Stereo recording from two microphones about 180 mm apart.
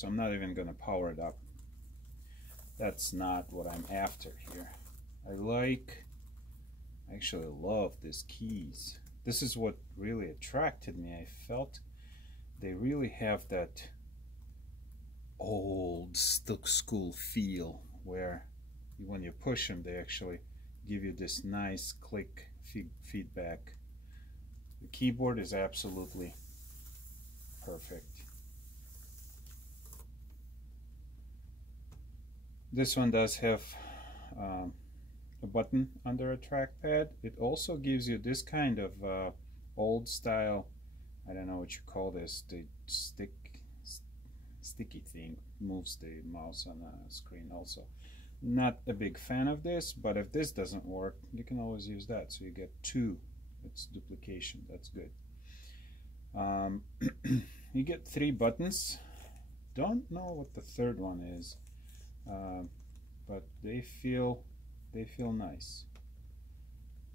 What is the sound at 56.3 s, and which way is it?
Speech, 50° left (ahead or behind).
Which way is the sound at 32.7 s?
55° left (ahead or behind).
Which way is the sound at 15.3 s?
55° left (ahead or behind).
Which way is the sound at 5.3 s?
55° left (ahead or behind).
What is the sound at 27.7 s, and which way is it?
Speech, 55° left (ahead or behind).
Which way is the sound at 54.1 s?
55° left (ahead or behind).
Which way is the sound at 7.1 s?
55° left (ahead or behind).